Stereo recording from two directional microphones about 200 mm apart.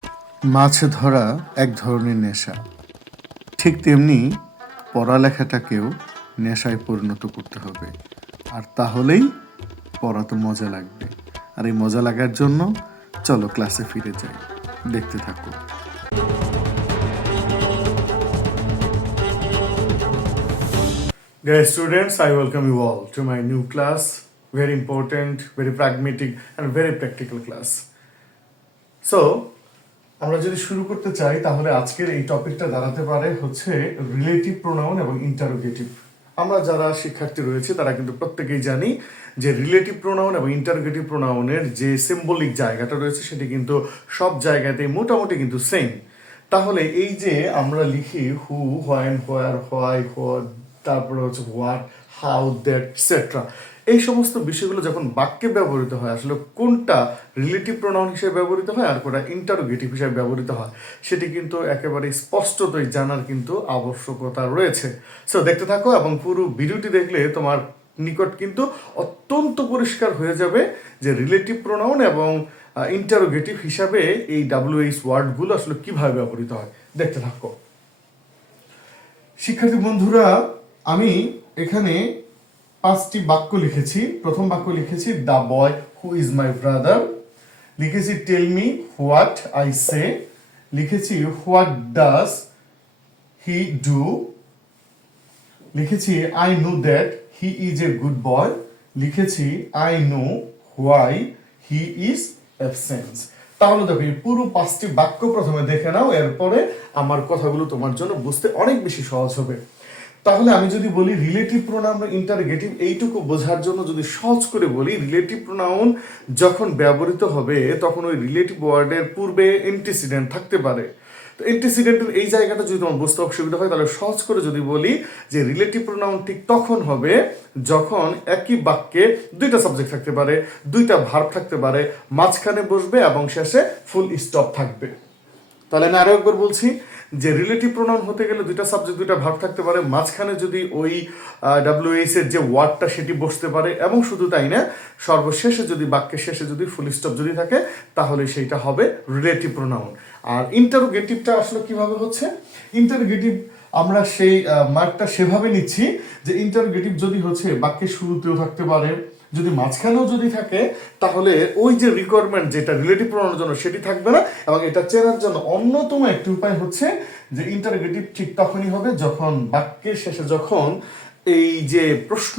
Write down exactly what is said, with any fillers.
মাছ ধরা এক ধরনের নেশা, ঠিক তেমনি পড়ালেখাটাকেও নেশায় পরিণত করতে হবে। আর তাহলেই পড়াতে মজা লাগবে। আর এই মজা লাগার জন্য চলো ক্লাসে ফিরে যাই, দেখতে থাকো। Dear students, I welcome you all to my new class. Very important, very pragmatic and very practical class. So, আমরা যদি শুরু করতে চাই তাহলে আজকের এই টপিকটা দাঁড়াতে পারে হচ্ছে রিলেটিভ প্রোনাউন এবং ইন্টারোগেটিভ। আমরা যারা শিক্ষার্থী রয়েছে তারা কিন্তু প্রত্যেকেই জানি যে রিলেটিভ প্রোনাউন এবং ইন্টারোগেটিভ প্রোনাউনের যে সিম্বলিক জায়গাটা রয়েছে সেটি কিন্তু সব জায়গাতেই মোটামুটি কিন্তু সেম। তাহলে এই যে আমরা লিখি হু, হোয়েন, হোয়ার, হোয়াই, হোয়াট, তারপরে হচ্ছে হোয়াট, হাউ, দ্যাট, এটসেট্রা, এই সমস্ত বিষয়গুলো যখন বাক্যে ব্যবহৃত হয় আসলে কোনটা রিলেটিভ প্রোনাউন হিসেবে ব্যবহৃত হয় আর কোনটা ইন্টারোগেটিভ হিসেবে ব্যবহৃত হয় সেটি কিন্তু একেবারে স্পষ্টতই জানার কিন্তু আবশ্যকতা রয়েছে। সো দেখতে থাকো এবং পুরো ভিডিওটি দেখলে তোমার নিকট কিন্তু অত্যন্ত পরিষ্কার হয়ে যাবে যে রিলেটিভ প্রোনাউন এবং ইন্টারোগেটিভ হিসাবে এই ডাব্লিউএইচ ওয়ার্ডগুলো আসলে কিভাবে ব্যবহৃত হয়। দেখতে থাকো শিক্ষার্থী বন্ধুরা, আমি এখানে পাঁচটি বাক্য লিখেছি। প্রথম বাক্য লিখেছি the boy who is my brother, লিখেছি tell me what I say, লিখেছি হোয়াট ডাজ হি ডু, লিখেছি I know that he is a good boy, লিখেছি I know why he is absent. তাহলে দেখো এই পুরো পাঁচটি বাক্য প্রথমে দেখে নাও, এরপরে আমার কথাগুলো তোমার জন্য বুঝতে অনেক বেশি সহজ হবে। তাহলে আমি যদি বলি রিলেটিভ প্রোনাউন ইন্টারোগেটিভ, এইটুকু বোঝার জন্য যদি সহজ করে বলি, রিলেটিভ প্রোনাউন যখন ব্যবহৃত হবে তখন ওই রিলেটিভ ওয়ার্ডের পূর্বে অ্যান্টিসিডেন্ট থাকতে পারে। তো অ্যান্টিসিডেন্টের এই জায়গাটা যদি তোমার বুঝতে অসুবিধা হয় তাহলে সহজ করে যদি বলি যে রিলেটিভ প্রোনাউন ঠিক তখন হবে যখন একই বাক্যে দুইটা সাবজেক্ট থাকতে পারে, দুইটা ভার্ব থাকতে পারে, মাঝখানে বসবে এবং শেষে ফুল স্টপ থাকবে। তাহলে আমি আরো একবার বলছি যে রিলেটিভ প্রোনাউন হতে গেলে দুইটা সাবজেক্ট দুইটা ভার্ব থাকতে পারে, মাঝখানে যদি ওই ডাব্লিউএইচ এর যে ওয়ার্ডটা সেটি বসতে পারে এবং শুধু তাই না সর্বশেষে যদি বাক্যের শেষে যদি ফুল স্টপ যদি থাকে তাহলে সেইটা হবে রিলেটিভ প্রোনাউন। আর ইন্টারোগেটিভটা আসলে কিভাবে হচ্ছে, ইন্টারোগেটিভ আমরা সেই মার্কটা সেভাবে নিচ্ছি যে ইন্টারোগেটিভ যদি হচ্ছে বাক্যের শুরুতেও থাকতে পারে, যদি মাঝখানেও যদি থাকে তাহলে ওই যে রিকোয়ারমেন্ট যেটা রিলেটিভ প্রোনাউনের জন্য সেটি থাকবে না। এবং এটা চেনার জন্য অন্যতম একটি উপায় হচ্ছে যে ইন্টারোগেটিভ ঠিক তখনই হবে যখন বাক্যের শেষে যখন এই যে প্রশ্ন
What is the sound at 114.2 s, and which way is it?
Speech, 10° left (ahead or behind).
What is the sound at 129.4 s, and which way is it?
Speech, 10° left (ahead or behind).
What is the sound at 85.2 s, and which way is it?
Speech, 10° left (ahead or behind).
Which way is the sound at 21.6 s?
10° left (ahead or behind).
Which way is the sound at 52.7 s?
20° left (ahead or behind).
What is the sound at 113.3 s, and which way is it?
Speech, 20° left (ahead or behind).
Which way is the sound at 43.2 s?
10° left (ahead or behind).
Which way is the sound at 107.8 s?
20° left (ahead or behind).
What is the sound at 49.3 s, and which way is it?
Speech, 10° left (ahead or behind).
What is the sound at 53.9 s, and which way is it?
Speech, 10° left (ahead or behind).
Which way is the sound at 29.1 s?
10° left (ahead or behind).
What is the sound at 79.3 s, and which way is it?
Speech, 15° left (ahead or behind).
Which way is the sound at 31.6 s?
10° left (ahead or behind).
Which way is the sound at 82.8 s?
15° left (ahead or behind).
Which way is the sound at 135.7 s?
20° left (ahead or behind).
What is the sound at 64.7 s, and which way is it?
Speech, 10° left (ahead or behind).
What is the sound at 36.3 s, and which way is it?
Speech, 20° left (ahead or behind).